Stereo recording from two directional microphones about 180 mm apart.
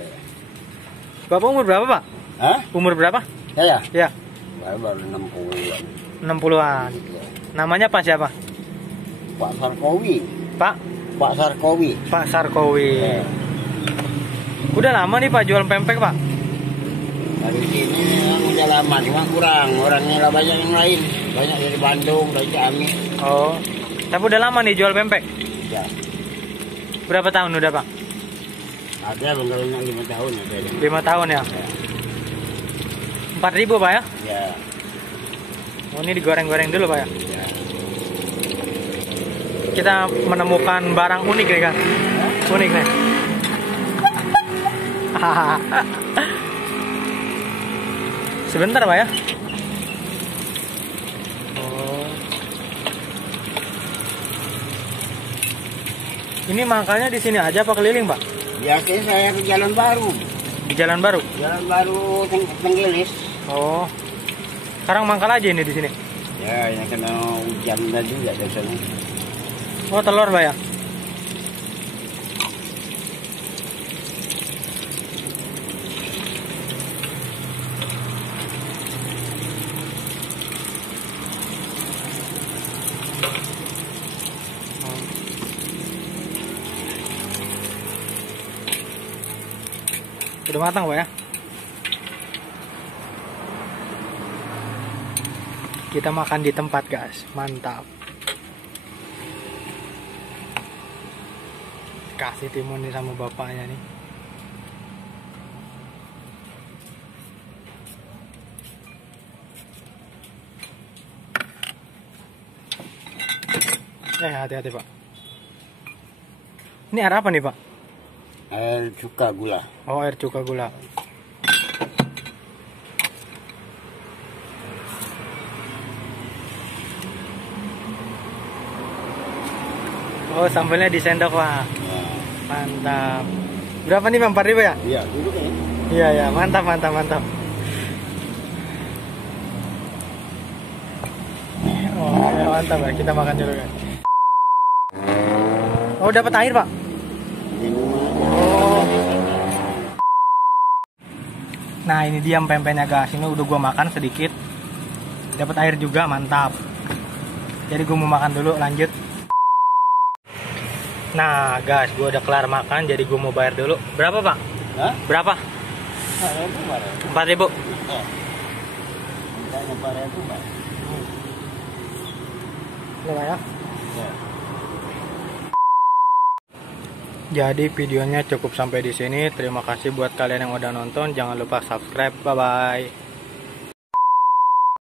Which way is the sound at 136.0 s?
Centre (ahead or behind).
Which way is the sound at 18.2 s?
55° left (ahead or behind).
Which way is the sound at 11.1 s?
50° left (ahead or behind).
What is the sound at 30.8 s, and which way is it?
Speech, 5° right (ahead or behind).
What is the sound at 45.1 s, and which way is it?
Speech, centre (ahead or behind).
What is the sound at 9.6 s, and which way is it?
Speech, 45° left (ahead or behind).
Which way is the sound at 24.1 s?
Centre (ahead or behind).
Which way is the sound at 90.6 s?
Centre (ahead or behind).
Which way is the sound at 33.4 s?
5° right (ahead or behind).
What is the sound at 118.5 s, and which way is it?
Speech, 40° left (ahead or behind).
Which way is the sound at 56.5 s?
Centre (ahead or behind).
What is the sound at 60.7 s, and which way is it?
Speech, 5° left (ahead or behind).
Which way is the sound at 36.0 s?
5° right (ahead or behind).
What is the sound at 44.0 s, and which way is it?
Vehicle, 20° left (ahead or behind).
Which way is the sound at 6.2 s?
Centre (ahead or behind).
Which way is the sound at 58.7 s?
55° left (ahead or behind).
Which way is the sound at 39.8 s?
Centre (ahead or behind).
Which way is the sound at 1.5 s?
Centre (ahead or behind).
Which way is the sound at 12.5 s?
5° right (ahead or behind).